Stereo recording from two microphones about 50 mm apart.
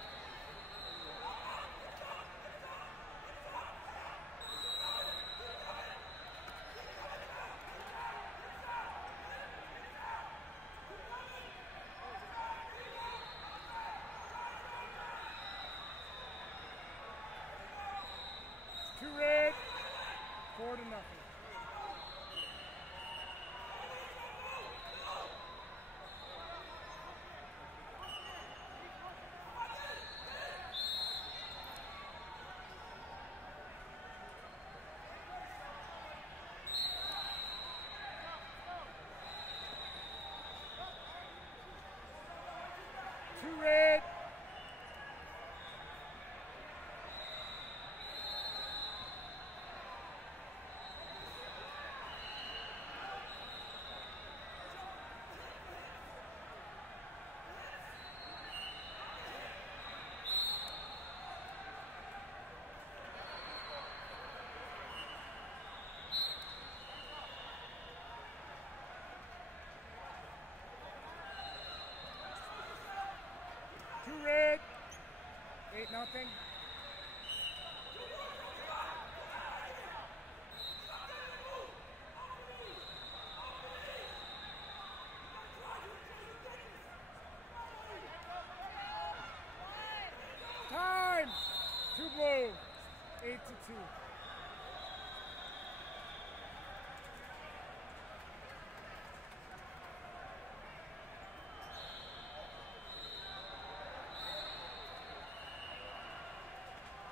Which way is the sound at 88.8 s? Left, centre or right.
Left.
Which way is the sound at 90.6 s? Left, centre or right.
Left.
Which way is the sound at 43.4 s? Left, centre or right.
Left.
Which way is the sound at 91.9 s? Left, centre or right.
Left.